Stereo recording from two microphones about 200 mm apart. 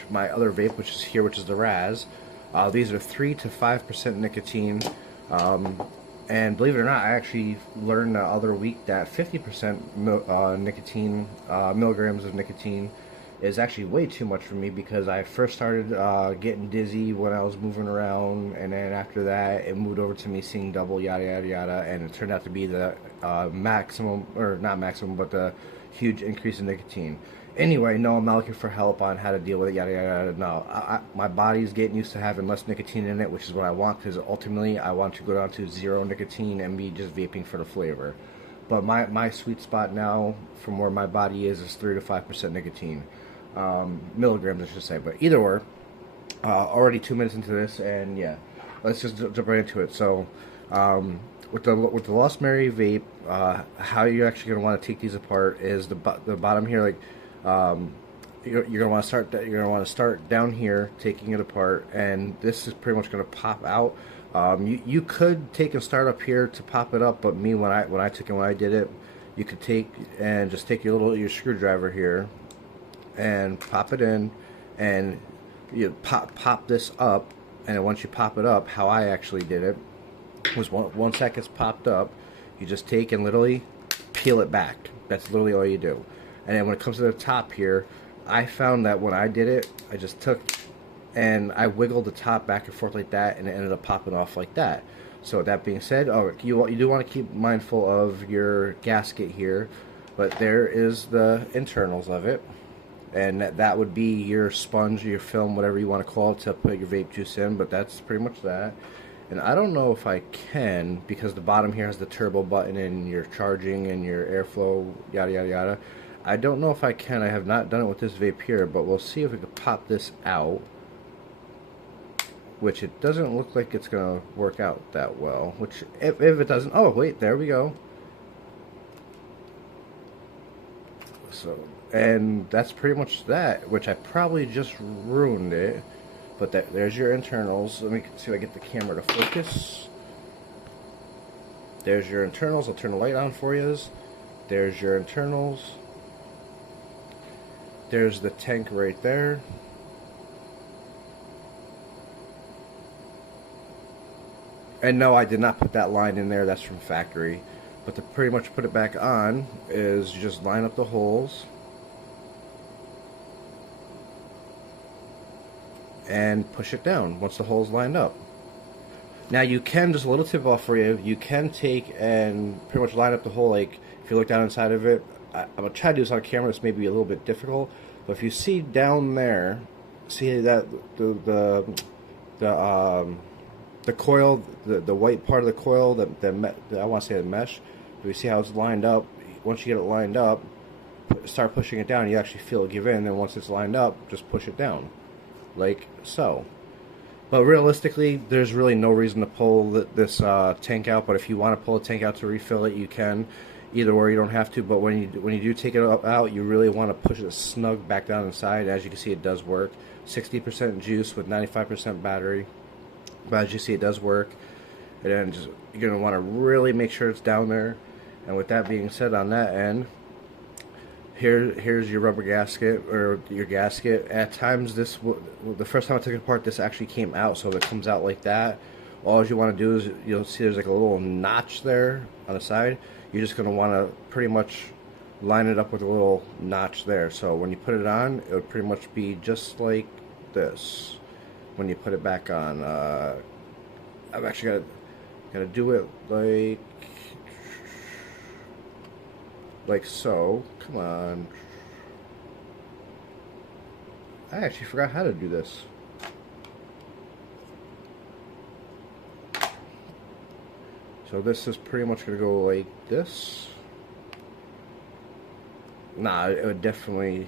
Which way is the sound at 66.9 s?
55° right (ahead or behind).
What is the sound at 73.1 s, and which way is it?
Speech, 60° right (ahead or behind).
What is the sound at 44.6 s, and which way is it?
Speech, 55° right (ahead or behind).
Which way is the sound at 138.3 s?
60° right (ahead or behind).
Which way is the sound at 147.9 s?
50° right (ahead or behind).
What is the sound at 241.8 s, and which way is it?
Speech, 50° right (ahead or behind).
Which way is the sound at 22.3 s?
60° right (ahead or behind).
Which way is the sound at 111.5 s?
60° right (ahead or behind).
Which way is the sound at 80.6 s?
45° right (ahead or behind).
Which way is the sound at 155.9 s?
45° right (ahead or behind).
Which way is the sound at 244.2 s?
55° right (ahead or behind).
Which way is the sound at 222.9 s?
55° right (ahead or behind).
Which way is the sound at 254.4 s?
60° right (ahead or behind).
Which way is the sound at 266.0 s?
60° right (ahead or behind).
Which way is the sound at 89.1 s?
55° right (ahead or behind).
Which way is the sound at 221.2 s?
55° right (ahead or behind).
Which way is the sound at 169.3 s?
50° right (ahead or behind).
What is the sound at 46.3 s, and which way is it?
Speech, 40° right (ahead or behind).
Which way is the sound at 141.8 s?
45° right (ahead or behind).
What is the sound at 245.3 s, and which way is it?
Speech, 55° right (ahead or behind).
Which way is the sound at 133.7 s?
55° right (ahead or behind).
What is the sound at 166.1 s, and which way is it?
Speech, 55° right (ahead or behind).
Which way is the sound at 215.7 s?
55° right (ahead or behind).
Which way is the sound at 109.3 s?
60° right (ahead or behind).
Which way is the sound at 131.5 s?
60° right (ahead or behind).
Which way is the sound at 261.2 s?
50° right (ahead or behind).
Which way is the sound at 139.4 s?
40° right (ahead or behind).